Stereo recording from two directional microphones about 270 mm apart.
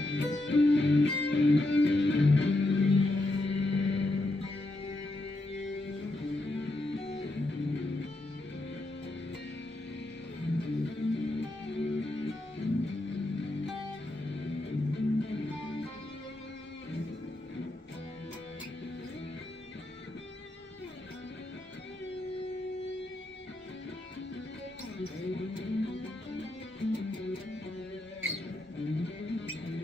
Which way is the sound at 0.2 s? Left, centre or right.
Left.